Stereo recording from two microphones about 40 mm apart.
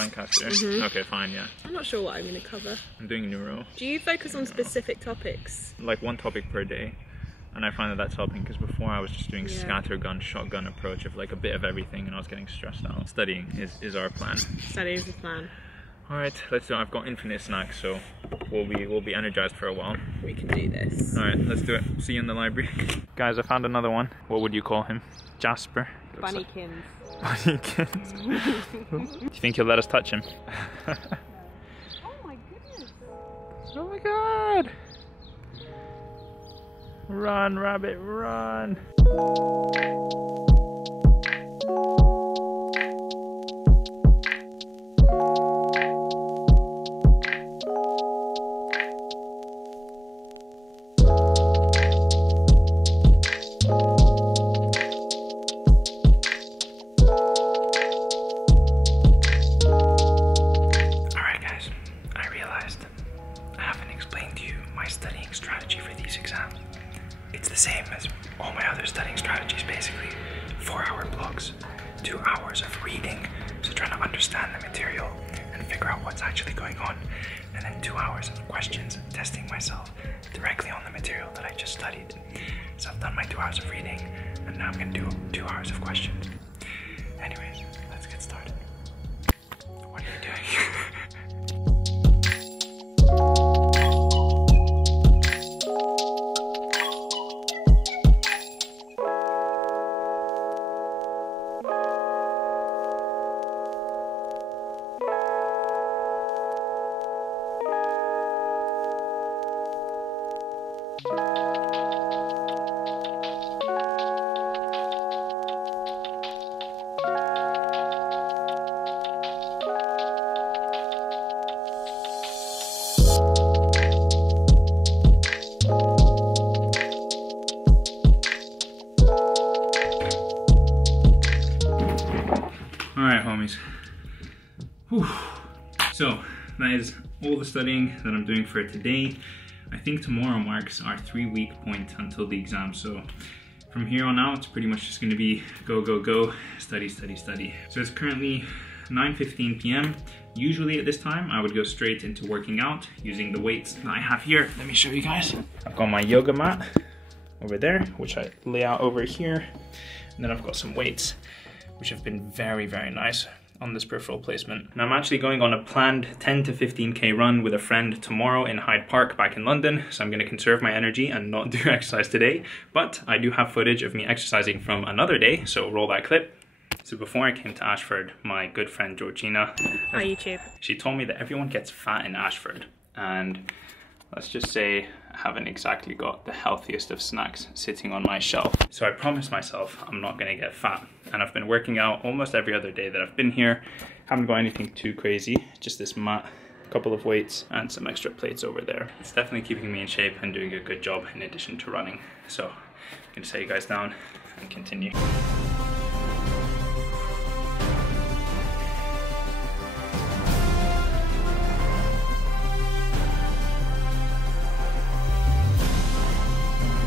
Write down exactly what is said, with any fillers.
Lancaster. Mm-hmm. Okay, fine, yeah. I'm not sure what I'm going to cover. I'm doing neuro. Do you focus neuro. on specific topics? Like one topic per day. And I find that that's helping, because before I was just doing yeah. scattergun, shotgun approach of like a bit of everything, and I was getting stressed out. Studying is, is our plan. Studying is the plan. Alright, let's do it. I've got infinite snacks, so we'll be we'll be energized for a while. We can do this. Alright, let's do it. See you in the library. Guys, I found another one. What would you call him? Jasper? Bunnykins. Like... Bunnykins. Do you think he'll let us touch him? Oh my goodness. Oh my god. Run, rabbit, run. It's the same as all my other studying strategies, basically. Four hour blocks, two hours of reading, so trying to understand the material and figure out what's actually going on, and then two hours of questions, testing myself directly on the material that I just studied. So I've done my two hours of reading, and now I'm gonna do two hours of questions. Anyways, let's get started. What are you doing? Alright, homies. Whew. So, that is all the studying that I'm doing for today. I think tomorrow marks our three week point until the exam, so from here on out, it's pretty much just gonna be go, go, go, study, study, study. So it's currently nine fifteen p m Usually at this time, I would go straight into working out using the weights that I have here. Let me show you guys. I've got my yoga mat over there, which I lay out over here. And then I've got some weights, which have been very, very nice on this peripheral placement. And I'm actually going on a planned ten to fifteen K run with a friend tomorrow in Hyde Park back in London. So I'm gonna conserve my energy and not do exercise today. But I do have footage of me exercising from another day, so roll that clip. So before I came to Ashford, my good friend Georgina, hi YouTube, she told me that everyone gets fat in Ashford. And let's just say I haven't exactly got the healthiest of snacks sitting on my shelf. So I promised myself I'm not gonna get fat. And I've been working out almost every other day that I've been here. Haven't got anything too crazy, just this mat, a couple of weights, and some extra plates over there. It's definitely keeping me in shape and doing a good job in addition to running. So I'm gonna set you guys down and continue.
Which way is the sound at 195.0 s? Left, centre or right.
Centre.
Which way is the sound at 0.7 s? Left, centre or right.
Left.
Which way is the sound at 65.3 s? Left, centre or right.
Centre.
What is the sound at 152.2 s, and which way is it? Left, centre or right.
Speech, centre.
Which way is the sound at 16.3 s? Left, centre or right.
Right.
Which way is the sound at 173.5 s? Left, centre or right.
Centre.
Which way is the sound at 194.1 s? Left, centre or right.
Left.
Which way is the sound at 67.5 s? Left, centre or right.
Centre.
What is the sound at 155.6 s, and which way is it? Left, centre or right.
Speech, centre.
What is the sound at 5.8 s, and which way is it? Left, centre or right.
Speech, centre.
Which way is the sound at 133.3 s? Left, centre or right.
Centre.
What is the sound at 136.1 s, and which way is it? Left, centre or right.
Speech, centre.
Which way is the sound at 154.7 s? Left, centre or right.
Right.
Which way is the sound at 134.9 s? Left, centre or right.
Centre.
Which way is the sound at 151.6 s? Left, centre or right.
Centre.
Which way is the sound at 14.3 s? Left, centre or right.
Left.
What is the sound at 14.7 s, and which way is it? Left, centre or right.
Speech, centre.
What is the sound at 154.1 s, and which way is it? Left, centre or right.
Speech, centre.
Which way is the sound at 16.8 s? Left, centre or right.
Centre.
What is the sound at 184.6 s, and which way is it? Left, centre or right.
Speech, centre.